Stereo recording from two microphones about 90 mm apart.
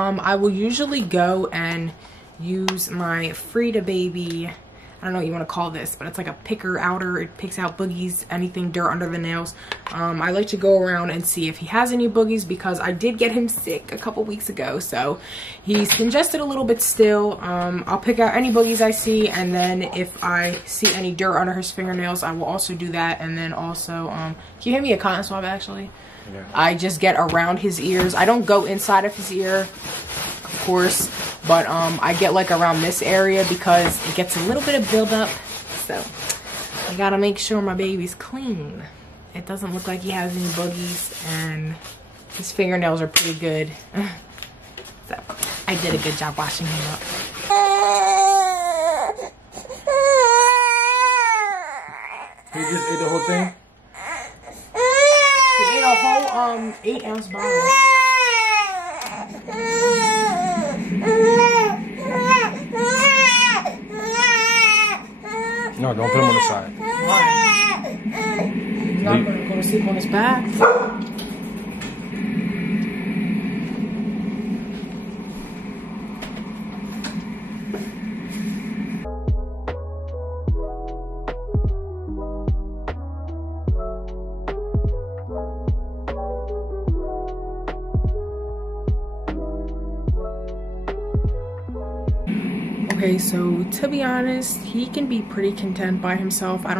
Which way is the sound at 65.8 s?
20° left (ahead or behind).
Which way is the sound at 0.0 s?
20° right (ahead or behind).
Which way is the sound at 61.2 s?
15° right (ahead or behind).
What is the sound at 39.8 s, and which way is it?
Whip, 15° right (ahead or behind).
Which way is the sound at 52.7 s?
20° left (ahead or behind).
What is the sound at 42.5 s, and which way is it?
Whip, 5° right (ahead or behind).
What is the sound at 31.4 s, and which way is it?
Speech, 15° left (ahead or behind).